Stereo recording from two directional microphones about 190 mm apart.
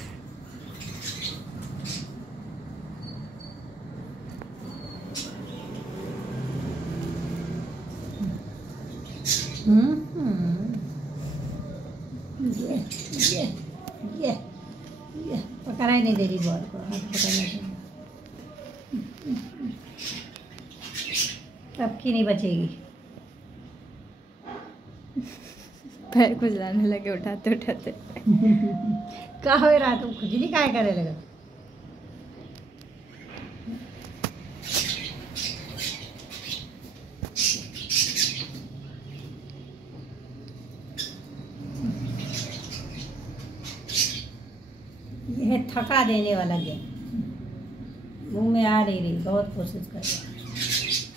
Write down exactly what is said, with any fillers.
Hmm. Yeah, yeah, yeah, yeah. Pakarai nahi de rahi ball ko. अब की नहीं बचेगी. पैर खुजलाने लगे उठाते उठाते. क्या हो रहा तुम खुजली काय करे लगे? यह थका देने वाला गेम. मुंह में आ नहीं रही, बहुत कोशिश कर रही.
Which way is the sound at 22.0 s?
10° left (ahead or behind).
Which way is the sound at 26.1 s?
20° left (ahead or behind).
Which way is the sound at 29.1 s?
5° right (ahead or behind).